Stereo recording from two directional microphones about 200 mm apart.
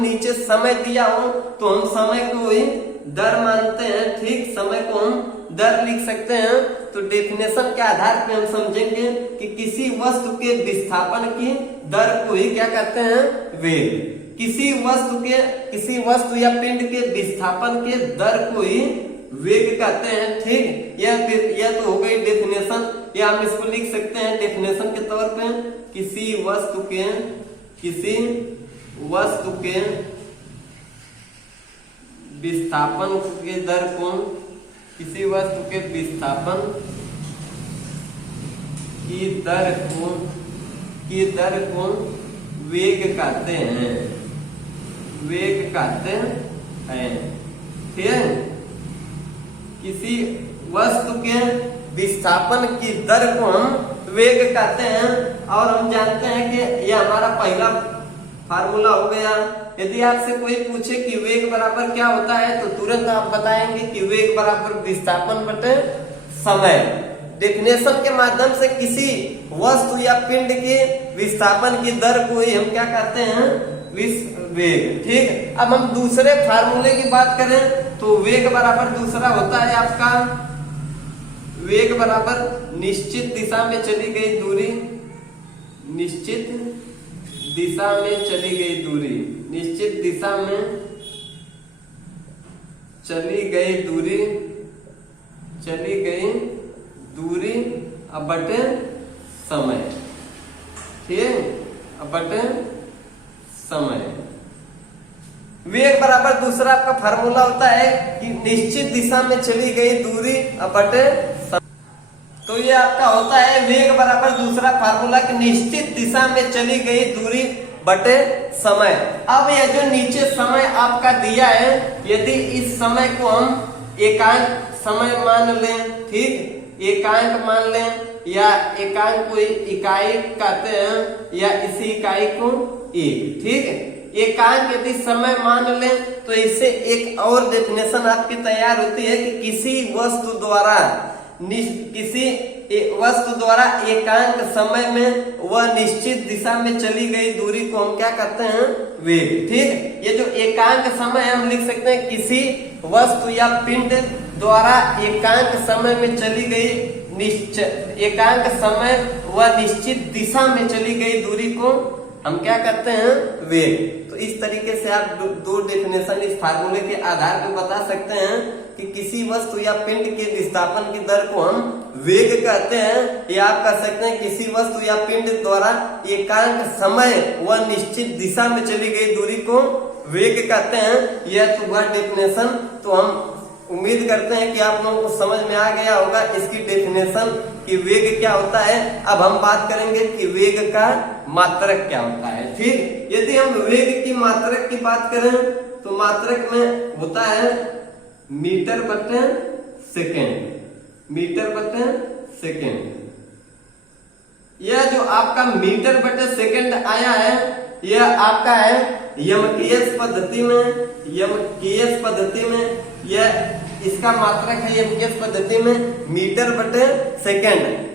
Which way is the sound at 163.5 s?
15° left (ahead or behind).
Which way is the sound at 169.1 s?
15° left (ahead or behind).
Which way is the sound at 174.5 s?
15° left (ahead or behind).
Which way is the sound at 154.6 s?
10° left (ahead or behind).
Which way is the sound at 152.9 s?
10° left (ahead or behind).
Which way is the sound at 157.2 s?
5° left (ahead or behind).